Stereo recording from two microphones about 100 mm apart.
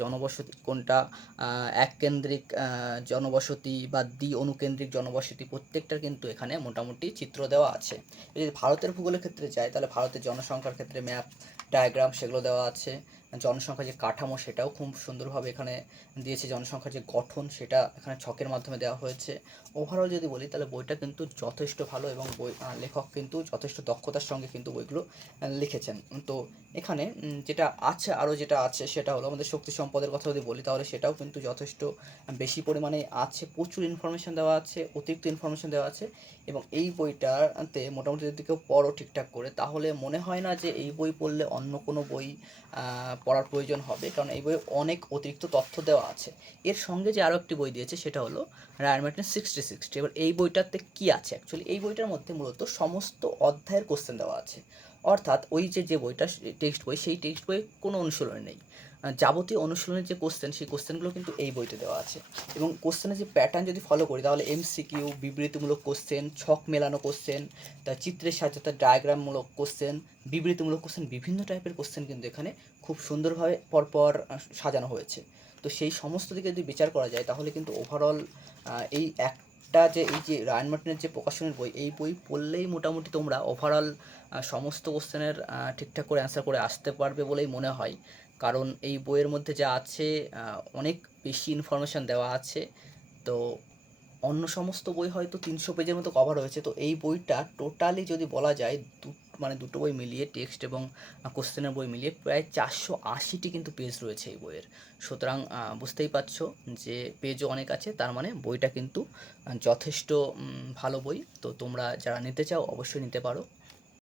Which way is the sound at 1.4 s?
45° right (ahead or behind).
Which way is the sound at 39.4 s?
Centre (ahead or behind).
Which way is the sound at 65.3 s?
10° right (ahead or behind).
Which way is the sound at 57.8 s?
Centre (ahead or behind).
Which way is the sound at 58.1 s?
20° right (ahead or behind).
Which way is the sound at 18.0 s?
5° right (ahead or behind).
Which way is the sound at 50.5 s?
5° right (ahead or behind).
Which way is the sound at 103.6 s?
5° right (ahead or behind).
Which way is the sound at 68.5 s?
15° right (ahead or behind).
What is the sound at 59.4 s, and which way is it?
Speech, 10° right (ahead or behind).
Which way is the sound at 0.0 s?
25° right (ahead or behind).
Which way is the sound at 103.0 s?
25° right (ahead or behind).